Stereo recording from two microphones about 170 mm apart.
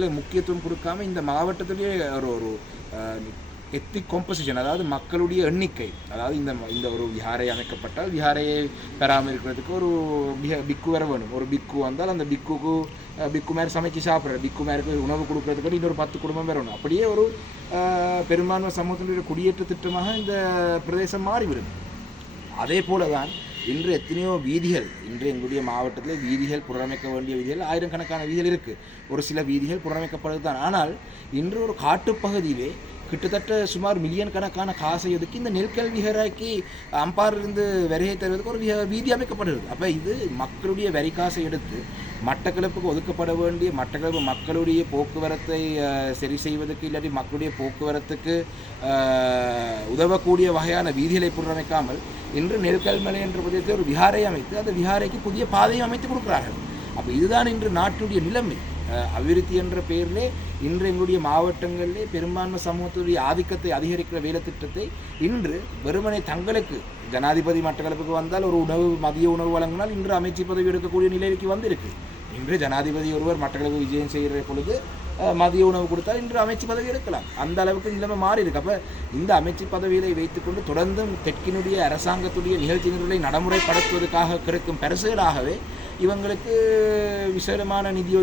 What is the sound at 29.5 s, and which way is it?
Speech, 45° right (ahead or behind).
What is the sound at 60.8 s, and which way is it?
Speech, 10° right (ahead or behind).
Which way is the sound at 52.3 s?
5° right (ahead or behind).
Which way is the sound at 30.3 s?
10° right (ahead or behind).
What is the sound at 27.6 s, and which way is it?
A man's voice, 5° right (ahead or behind).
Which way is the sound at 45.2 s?
10° right (ahead or behind).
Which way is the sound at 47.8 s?
5° right (ahead or behind).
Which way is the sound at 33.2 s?
5° right (ahead or behind).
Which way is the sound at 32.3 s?
40° right (ahead or behind).